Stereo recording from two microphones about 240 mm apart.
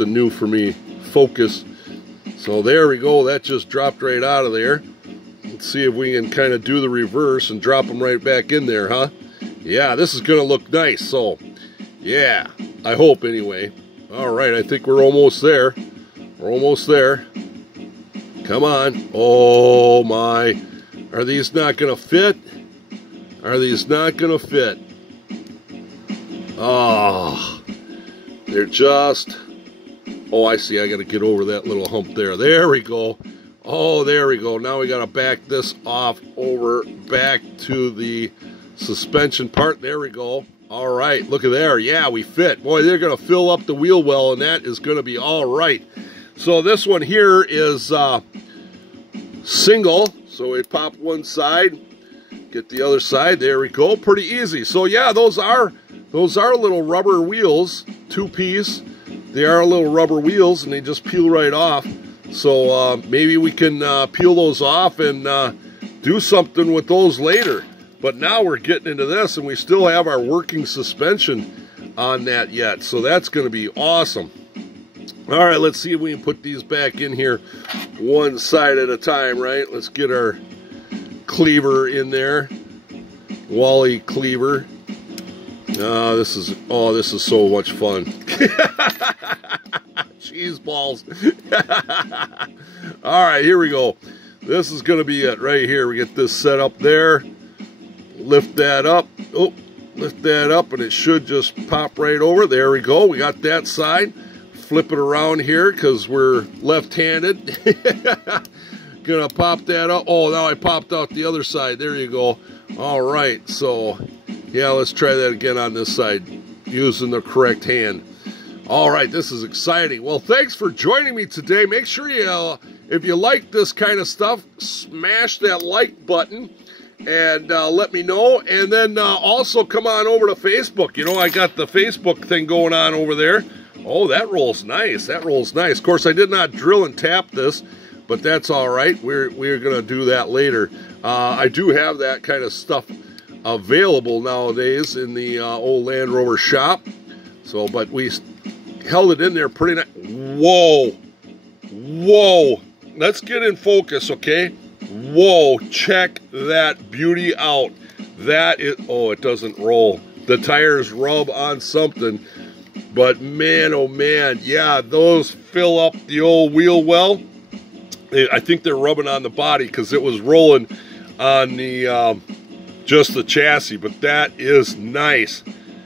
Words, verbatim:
New for me, focus. So there we go, that just dropped right out of there. Let's see if we can kind of do the reverse and drop them right back in there, huh? Yeah, this is gonna look nice. So yeah, I hope anyway. All right, I think we're almost there. We're almost there. Come on. Oh my, are these not gonna fit? Are these not gonna fit? Oh, they're just, oh, I see, I gotta get over that little hump there. There we go. Oh, there we go. Now we gotta back this off over back to the suspension part. There we go. All right, look at there. Yeah, we fit. Boy, they're gonna fill up the wheel well, and that is gonna be all right. So this one here is uh, single. So we pop one side, get the other side. There we go. Pretty easy. So yeah, those are those are little rubber wheels, two piece. They are little rubber wheels, and they just peel right off. So uh, maybe we can uh, peel those off and uh, do something with those later. But now we're getting into this, and we still have our working suspension on that yet. So that's going to be awesome. All right, let's see if we can put these back in here one side at a time, right? Let's get our cleaver in there. Wally cleaver. Uh, this is, oh, this is so much fun. Cheese balls. All right, here we go. This is going to be it right here. We get this set up there. Lift that up. Oh, lift that up, and it should just pop right over. There we go. We got that side. Flip it around here because we're left-handed. Gonna pop that up. Oh, now I popped out the other side. There you go. All right, so yeah, let's try that again on this side using the correct hand. All right, this is exciting. Well, thanks for joining me today. Make sure you, uh, if you like this kind of stuff, smash that like button and uh, let me know. And then uh, also come on over to Facebook. You know, I got the Facebook thing going on over there. Oh, that rolls nice. That rolls nice. Of course, I did not drill and tap this, but that's all right. We're, we're going to do that later. Uh, I do have that kind of stuff available nowadays in the uh, old Land Rover shop. So, but we held it in there pretty nice. Whoa. Whoa. Let's get in focus, okay? Whoa. Check that beauty out. That is, oh, it doesn't roll. The tires rub on something. But man, oh man, yeah, those fill up the old wheel well. I think they're rubbing on the body because it was rolling on the um, just the chassis. But that is nice.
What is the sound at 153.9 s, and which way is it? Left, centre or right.
Speech, centre.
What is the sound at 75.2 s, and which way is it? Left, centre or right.
Speech, centre.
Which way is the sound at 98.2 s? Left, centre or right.
Centre.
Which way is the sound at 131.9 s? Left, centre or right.
Centre.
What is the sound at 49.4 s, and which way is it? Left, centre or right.
Speech, centre.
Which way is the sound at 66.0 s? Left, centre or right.
Centre.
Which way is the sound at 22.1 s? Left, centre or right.
Centre.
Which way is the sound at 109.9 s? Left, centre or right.
Centre.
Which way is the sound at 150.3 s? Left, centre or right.
Centre.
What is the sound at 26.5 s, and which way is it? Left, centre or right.
Speech, centre.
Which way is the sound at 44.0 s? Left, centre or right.
Centre.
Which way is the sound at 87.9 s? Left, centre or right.
Centre.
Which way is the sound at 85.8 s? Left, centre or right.
Centre.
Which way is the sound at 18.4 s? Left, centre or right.
Centre.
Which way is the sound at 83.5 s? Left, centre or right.
Centre.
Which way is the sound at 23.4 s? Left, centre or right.
Centre.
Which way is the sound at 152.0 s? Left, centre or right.
Centre.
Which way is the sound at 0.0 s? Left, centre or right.
Centre.